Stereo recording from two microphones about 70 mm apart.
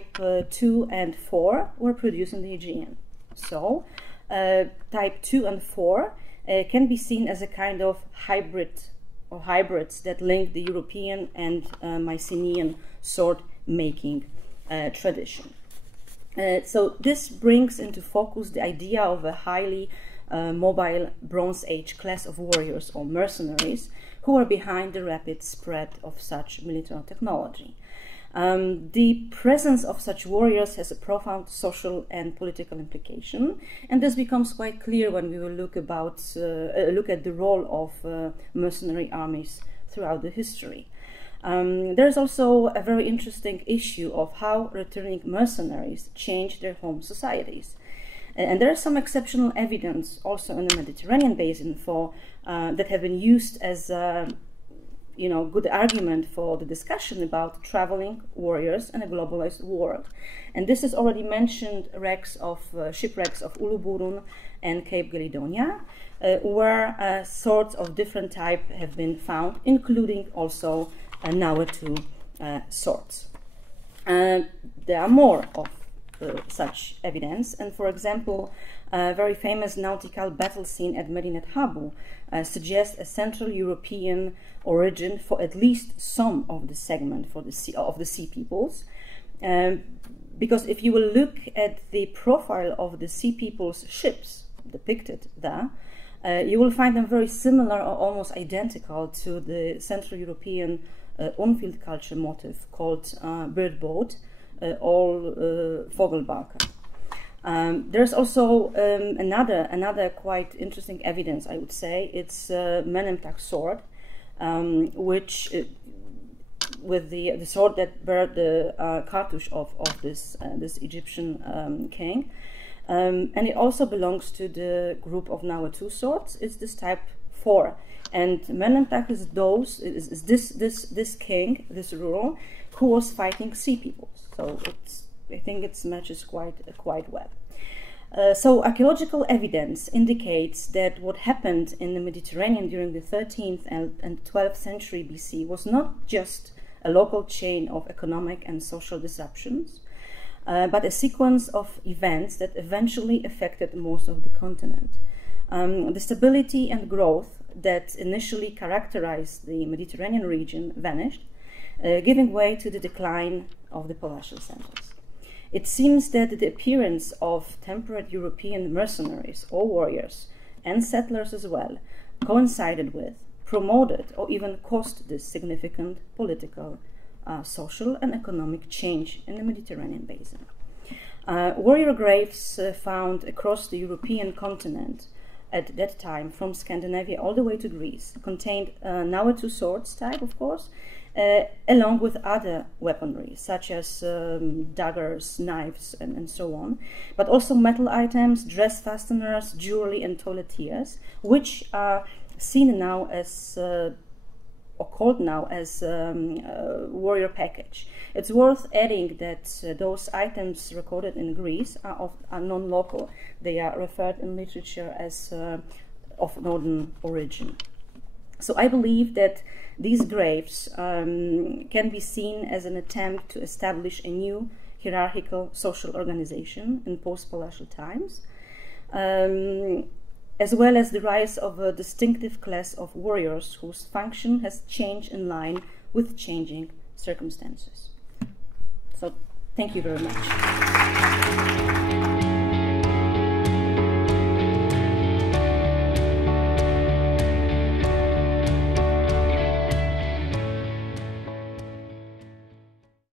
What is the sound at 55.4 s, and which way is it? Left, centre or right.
Speech, right.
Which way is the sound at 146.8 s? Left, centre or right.
Right.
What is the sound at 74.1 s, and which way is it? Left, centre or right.
Speech, right.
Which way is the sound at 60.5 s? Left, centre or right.
Right.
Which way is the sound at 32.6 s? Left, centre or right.
Right.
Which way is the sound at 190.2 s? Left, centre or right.
Right.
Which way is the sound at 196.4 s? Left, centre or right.
Right.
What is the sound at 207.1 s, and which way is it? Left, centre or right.
Speech, right.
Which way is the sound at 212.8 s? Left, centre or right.
Right.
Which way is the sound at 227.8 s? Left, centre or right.
Right.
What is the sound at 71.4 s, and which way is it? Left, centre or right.
Speech, right.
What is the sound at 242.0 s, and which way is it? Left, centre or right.
Music, centre.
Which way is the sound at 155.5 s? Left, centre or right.
Right.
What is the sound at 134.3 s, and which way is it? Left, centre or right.
Speech, right.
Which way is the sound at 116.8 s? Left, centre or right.
Right.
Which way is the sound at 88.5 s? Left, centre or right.
Right.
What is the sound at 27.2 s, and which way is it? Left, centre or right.
Speech, right.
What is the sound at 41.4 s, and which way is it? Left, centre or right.
Speech, right.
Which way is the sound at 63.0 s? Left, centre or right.
Right.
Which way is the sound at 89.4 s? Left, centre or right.
Right.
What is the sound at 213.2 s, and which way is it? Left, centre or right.
Speech, right.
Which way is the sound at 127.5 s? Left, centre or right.
Right.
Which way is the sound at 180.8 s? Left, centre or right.
Right.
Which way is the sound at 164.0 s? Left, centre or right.
Right.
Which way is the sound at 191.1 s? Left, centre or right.
Right.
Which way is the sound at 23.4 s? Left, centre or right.
Right.